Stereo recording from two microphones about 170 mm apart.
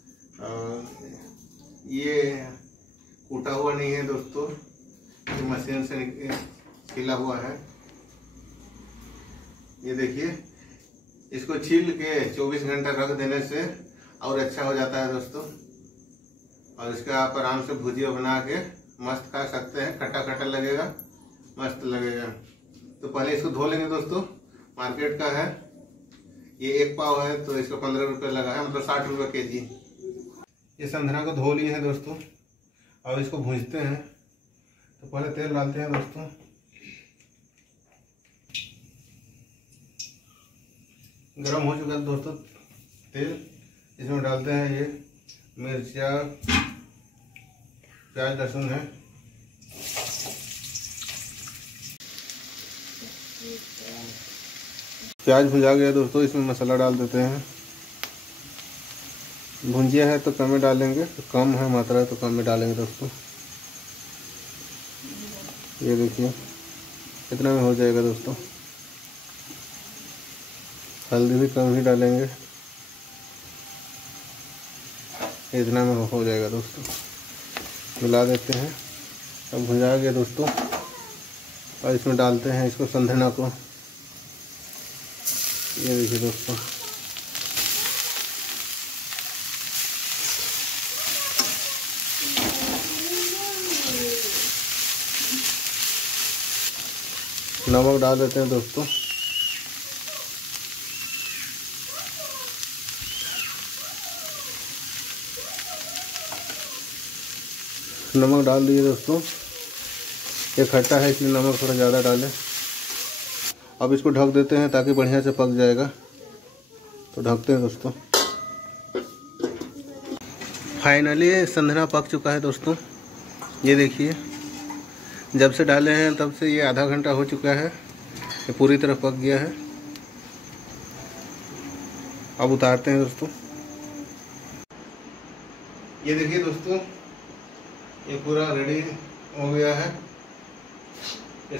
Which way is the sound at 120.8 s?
5° right (ahead or behind).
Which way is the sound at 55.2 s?
Centre (ahead or behind).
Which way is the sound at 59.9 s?
10° left (ahead or behind).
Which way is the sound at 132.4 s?
5° right (ahead or behind).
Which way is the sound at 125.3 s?
5° right (ahead or behind).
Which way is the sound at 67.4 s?
5° left (ahead or behind).